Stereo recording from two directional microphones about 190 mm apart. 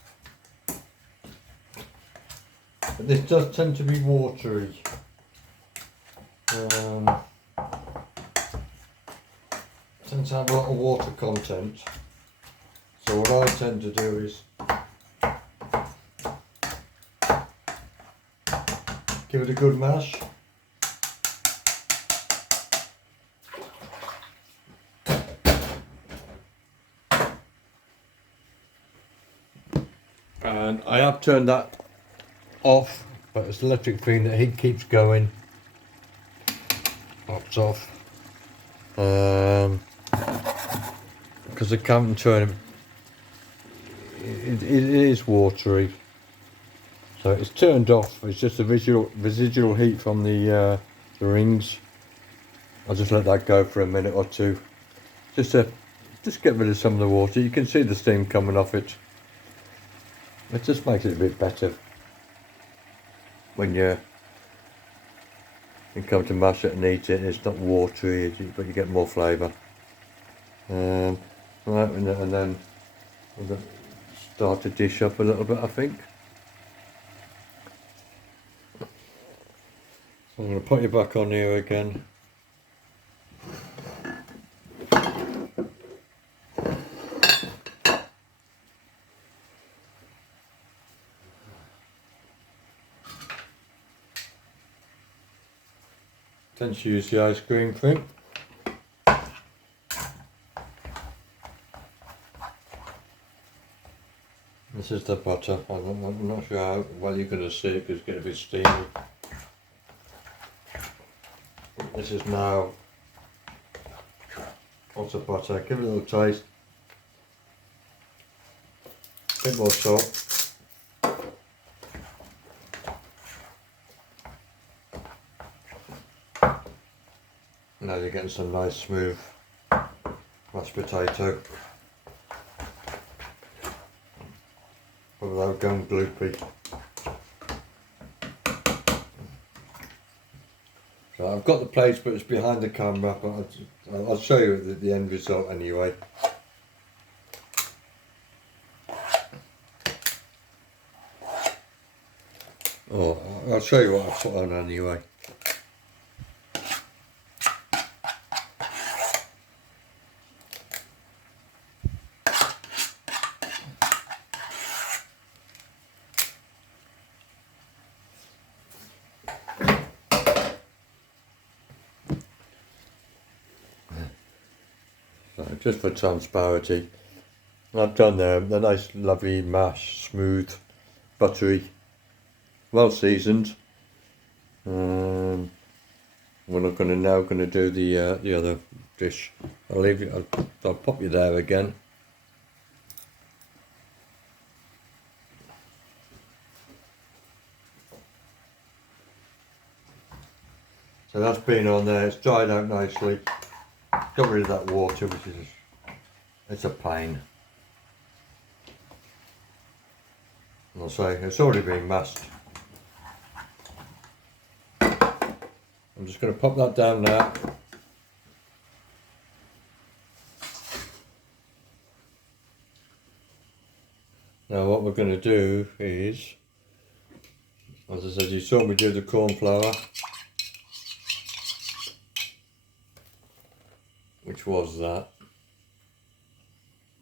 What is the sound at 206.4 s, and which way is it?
Speech, 15° right (ahead or behind).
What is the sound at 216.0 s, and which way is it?
Cutlery, 30° right (ahead or behind).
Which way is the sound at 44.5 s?
15° left (ahead or behind).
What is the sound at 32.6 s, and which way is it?
Speech, 45° left (ahead or behind).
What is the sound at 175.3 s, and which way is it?
Speech, 25° right (ahead or behind).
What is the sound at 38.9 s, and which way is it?
Mantra, 5° left (ahead or behind).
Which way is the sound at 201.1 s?
20° right (ahead or behind).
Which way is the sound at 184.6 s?
15° right (ahead or behind).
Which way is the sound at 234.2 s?
25° right (ahead or behind).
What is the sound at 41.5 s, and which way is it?
Speech, centre (ahead or behind).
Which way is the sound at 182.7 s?
15° right (ahead or behind).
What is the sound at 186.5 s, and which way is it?
Speech, 20° right (ahead or behind).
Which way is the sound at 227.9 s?
25° right (ahead or behind).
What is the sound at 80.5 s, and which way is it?
Speech, 40° right (ahead or behind).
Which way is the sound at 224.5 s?
35° right (ahead or behind).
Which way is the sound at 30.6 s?
35° right (ahead or behind).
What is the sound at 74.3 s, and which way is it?
Speech, 20° left (ahead or behind).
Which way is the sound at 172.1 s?
15° right (ahead or behind).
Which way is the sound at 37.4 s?
45° left (ahead or behind).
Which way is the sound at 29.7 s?
10° right (ahead or behind).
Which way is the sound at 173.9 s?
15° right (ahead or behind).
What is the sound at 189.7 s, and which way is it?
Speech, 50° right (ahead or behind).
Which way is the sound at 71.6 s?
10° left (ahead or behind).